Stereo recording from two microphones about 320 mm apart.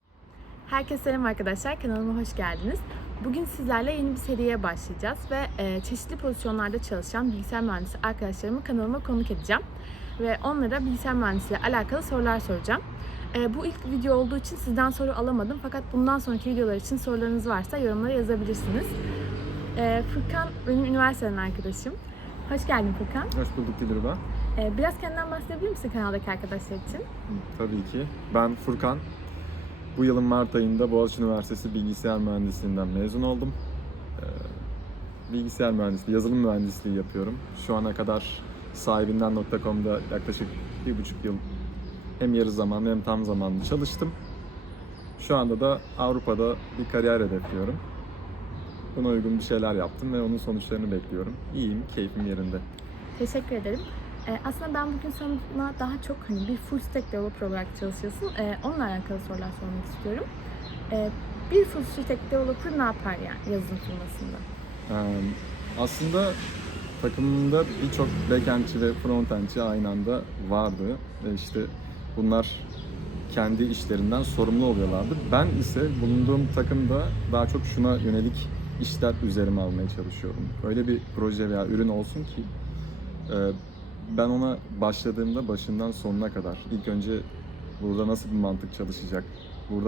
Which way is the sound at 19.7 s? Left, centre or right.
Centre.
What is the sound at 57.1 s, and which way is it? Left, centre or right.
Speech, centre.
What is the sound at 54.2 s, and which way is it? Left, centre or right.
Speech, centre.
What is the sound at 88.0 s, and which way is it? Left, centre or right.
Speech, centre.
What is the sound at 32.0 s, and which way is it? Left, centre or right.
Speech, centre.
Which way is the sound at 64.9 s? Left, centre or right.
Centre.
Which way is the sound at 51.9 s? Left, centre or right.
Centre.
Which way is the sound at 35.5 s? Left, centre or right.
Centre.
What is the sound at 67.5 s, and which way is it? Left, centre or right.
Speech, centre.